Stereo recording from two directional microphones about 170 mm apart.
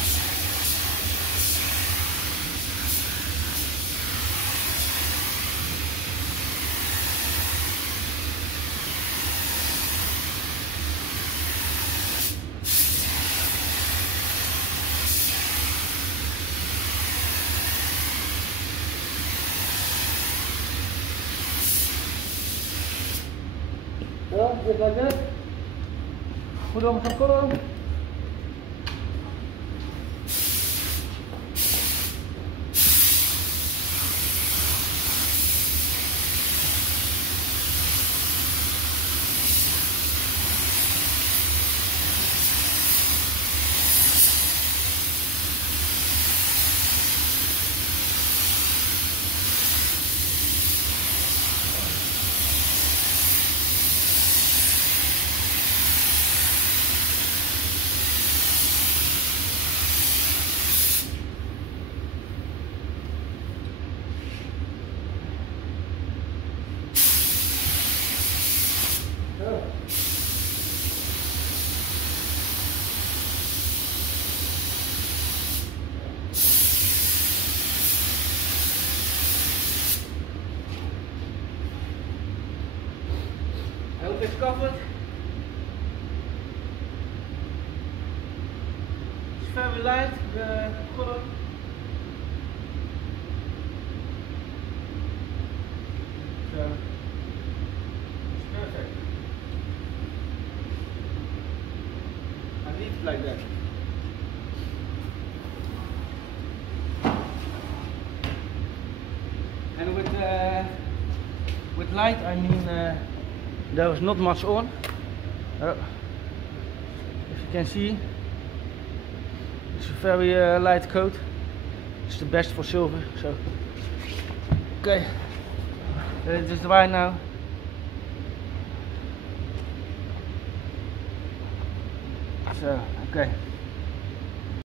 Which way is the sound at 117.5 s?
10° left (ahead or behind).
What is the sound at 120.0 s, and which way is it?
Speech, 5° left (ahead or behind).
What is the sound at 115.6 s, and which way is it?
Speech, 10° left (ahead or behind).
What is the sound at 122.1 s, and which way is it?
Speech, centre (ahead or behind).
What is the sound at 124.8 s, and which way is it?
A man's voice, 25° left (ahead or behind).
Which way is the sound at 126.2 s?
15° left (ahead or behind).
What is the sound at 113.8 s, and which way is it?
Speech, 5° right (ahead or behind).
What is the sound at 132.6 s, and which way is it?
Speech, 15° left (ahead or behind).